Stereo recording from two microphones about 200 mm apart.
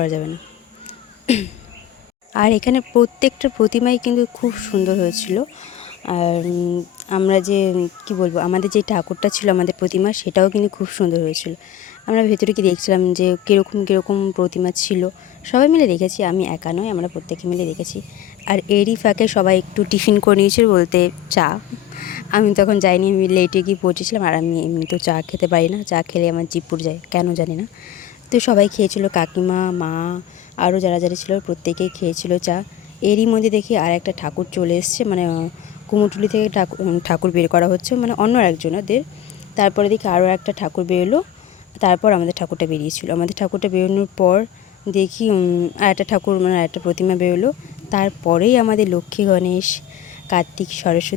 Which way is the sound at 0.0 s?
35° left (ahead or behind).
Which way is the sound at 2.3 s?
40° left (ahead or behind).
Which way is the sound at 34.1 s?
35° left (ahead or behind).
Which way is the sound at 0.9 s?
35° left (ahead or behind).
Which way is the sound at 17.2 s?
40° left (ahead or behind).